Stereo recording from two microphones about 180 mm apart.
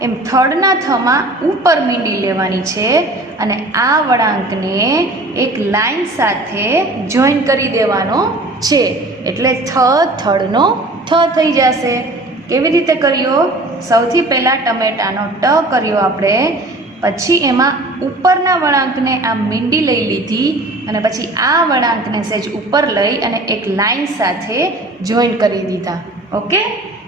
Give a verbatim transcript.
એમ થડના થમાં ઉપર મીંડી લેવાની છે અને આ વળાંકને એક લાઈન સાથે જોઈન કરી દેવાનો છે એટલે થ થડનો થ થઈ જશે. કેવી રીતે કર્યો? સૌથી પહેલાં ટમેટાનો ટ કર્યો આપણે, પછી એમાં ઉપરના વળાંકને આ મીંડી લઈ લીધી અને પછી આ વળાંકને સહેજ ઉપર લઈ અને એક લાઈન સાથે જોઈન કરી દીધા. ઓકે,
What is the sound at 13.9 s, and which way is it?
A woman's voice, 20° right (ahead or behind).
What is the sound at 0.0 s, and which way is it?
A woman's voice, 15° right (ahead or behind).